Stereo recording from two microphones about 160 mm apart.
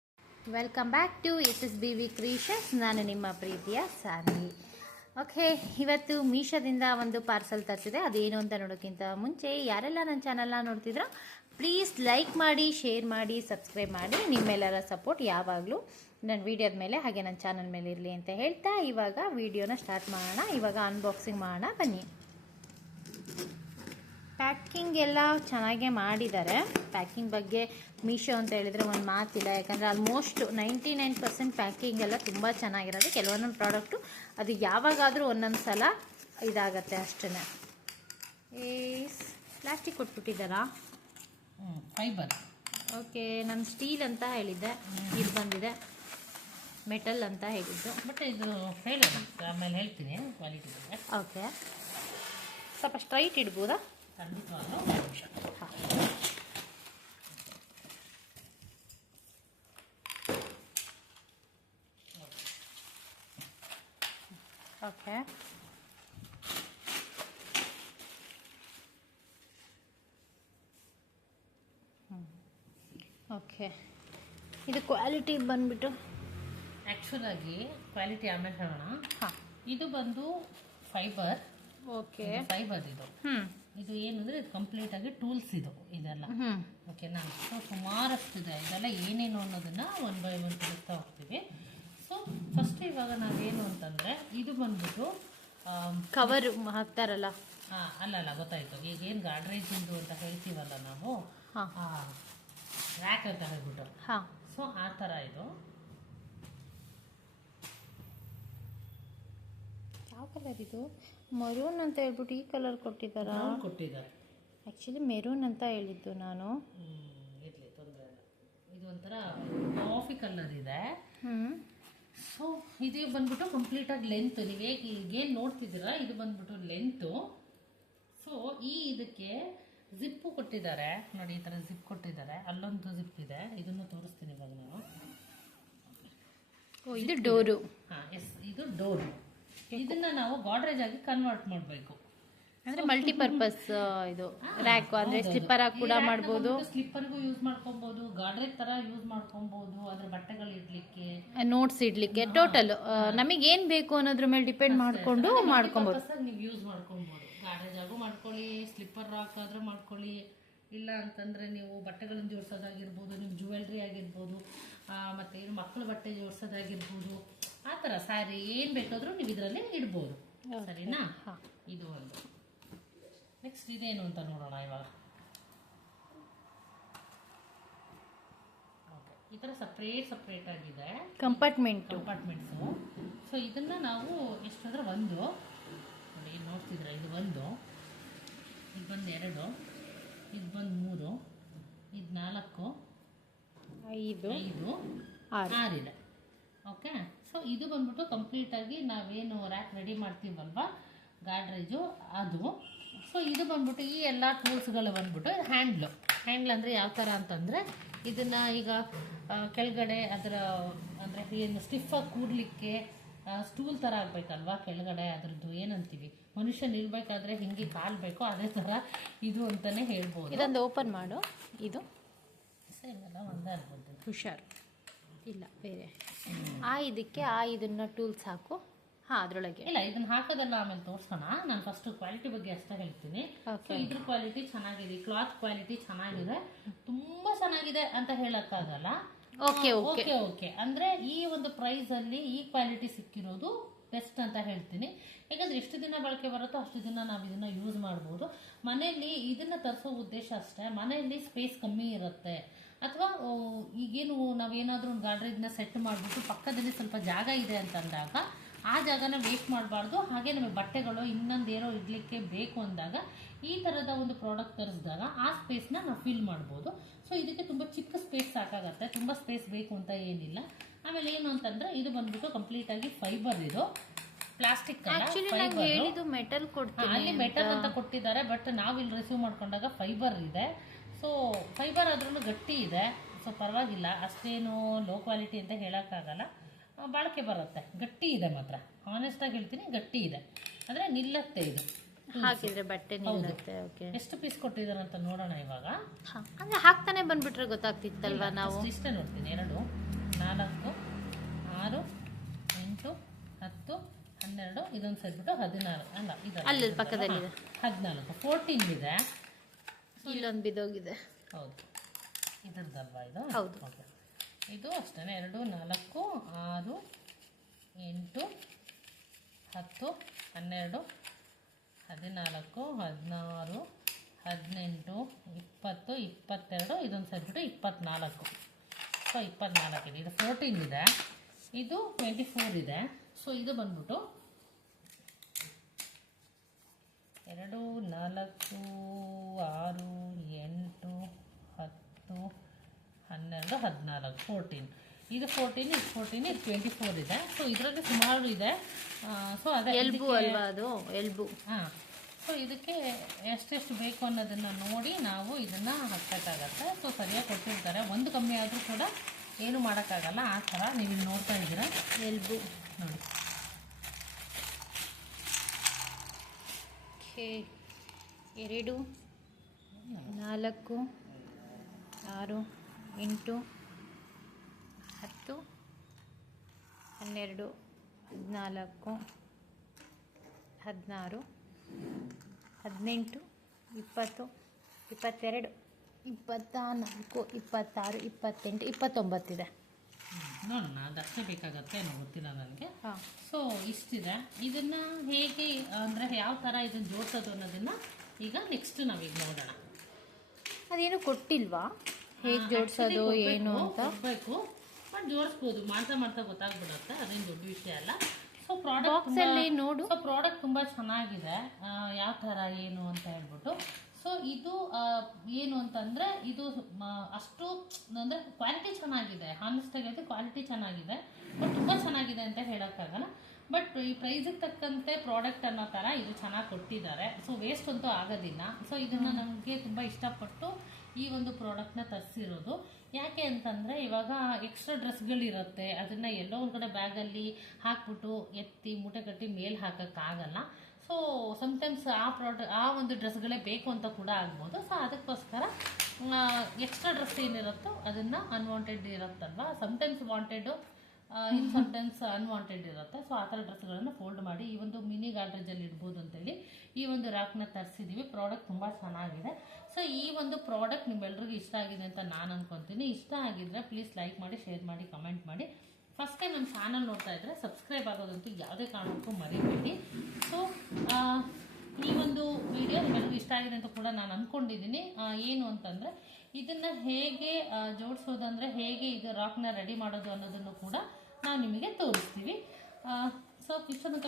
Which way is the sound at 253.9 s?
50° right (ahead or behind).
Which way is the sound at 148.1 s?
40° right (ahead or behind).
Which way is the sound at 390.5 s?
60° right (ahead or behind).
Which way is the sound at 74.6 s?
15° left (ahead or behind).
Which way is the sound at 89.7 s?
55° right (ahead or behind).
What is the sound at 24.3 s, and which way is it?
Speech, 10° left (ahead or behind).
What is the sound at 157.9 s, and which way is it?
Speech, 45° right (ahead or behind).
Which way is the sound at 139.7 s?
10° left (ahead or behind).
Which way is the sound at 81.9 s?
10° left (ahead or behind).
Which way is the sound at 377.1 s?
5° right (ahead or behind).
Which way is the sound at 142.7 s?
Centre (ahead or behind).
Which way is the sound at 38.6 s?
15° left (ahead or behind).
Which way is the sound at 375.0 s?
5° right (ahead or behind).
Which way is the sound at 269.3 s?
45° right (ahead or behind).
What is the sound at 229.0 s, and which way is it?
A woman's voice, 5° left (ahead or behind).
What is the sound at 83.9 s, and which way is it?
A woman's voice, 50° right (ahead or behind).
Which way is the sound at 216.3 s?
45° right (ahead or behind).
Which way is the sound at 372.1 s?
5° right (ahead or behind).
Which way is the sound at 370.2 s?
Centre (ahead or behind).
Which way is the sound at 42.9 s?
5° left (ahead or behind).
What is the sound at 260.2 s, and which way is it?
A woman's voice, 45° right (ahead or behind).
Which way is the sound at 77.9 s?
60° right (ahead or behind).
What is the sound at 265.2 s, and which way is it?
A woman's voice, 40° right (ahead or behind).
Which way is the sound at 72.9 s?
15° left (ahead or behind).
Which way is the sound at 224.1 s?
5° left (ahead or behind).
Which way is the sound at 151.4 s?
10° right (ahead or behind).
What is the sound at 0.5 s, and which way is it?
A woman's voice, 20° left (ahead or behind).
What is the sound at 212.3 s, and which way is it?
Speech, 50° right (ahead or behind).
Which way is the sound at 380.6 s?
5° right (ahead or behind).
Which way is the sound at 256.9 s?
90° right.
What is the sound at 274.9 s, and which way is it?
A woman's voice, 5° left (ahead or behind).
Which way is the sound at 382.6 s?
10° right (ahead or behind).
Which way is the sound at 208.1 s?
50° right (ahead or behind).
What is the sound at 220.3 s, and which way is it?
A woman's voice, centre (ahead or behind).